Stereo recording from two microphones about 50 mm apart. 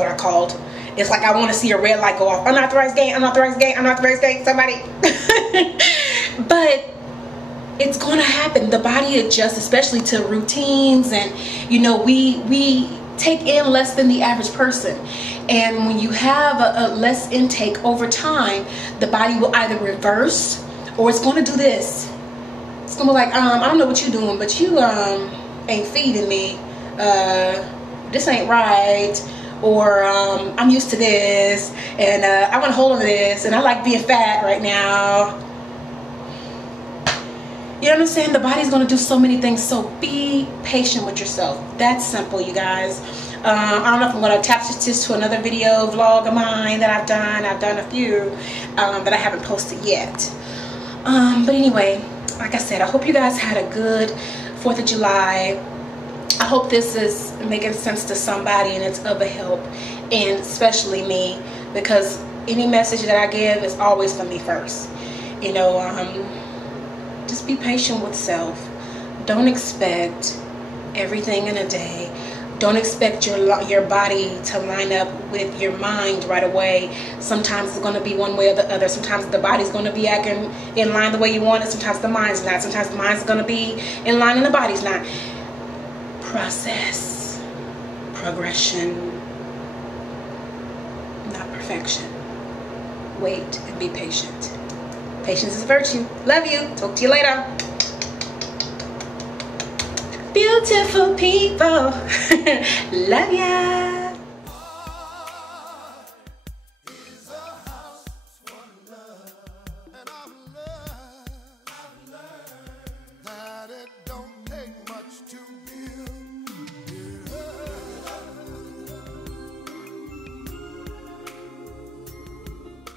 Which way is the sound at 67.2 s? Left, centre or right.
Centre.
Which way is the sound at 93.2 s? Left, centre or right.
Centre.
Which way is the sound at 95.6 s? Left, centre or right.
Centre.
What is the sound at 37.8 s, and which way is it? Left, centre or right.
A woman's voice, centre.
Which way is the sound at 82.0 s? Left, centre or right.
Centre.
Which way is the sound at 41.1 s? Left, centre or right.
Centre.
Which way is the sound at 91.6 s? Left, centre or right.
Centre.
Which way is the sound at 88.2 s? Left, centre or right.
Left.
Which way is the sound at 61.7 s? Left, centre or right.
Centre.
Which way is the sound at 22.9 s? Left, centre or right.
Left.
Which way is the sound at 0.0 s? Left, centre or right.
Centre.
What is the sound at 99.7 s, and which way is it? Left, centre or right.
Music, left.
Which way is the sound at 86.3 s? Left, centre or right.
Centre.